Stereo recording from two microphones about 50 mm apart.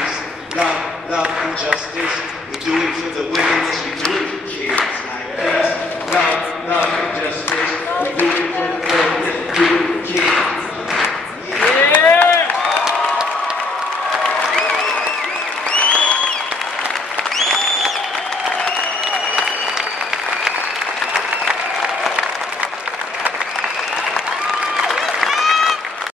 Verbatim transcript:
Love, love and justice. We do it for the women, yes, we do it for kids like this. Love, love and justice. We do it for the women, yes, we do it for kids.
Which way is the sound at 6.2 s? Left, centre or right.
Left.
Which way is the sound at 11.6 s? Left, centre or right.
Left.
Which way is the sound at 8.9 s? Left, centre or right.
Centre.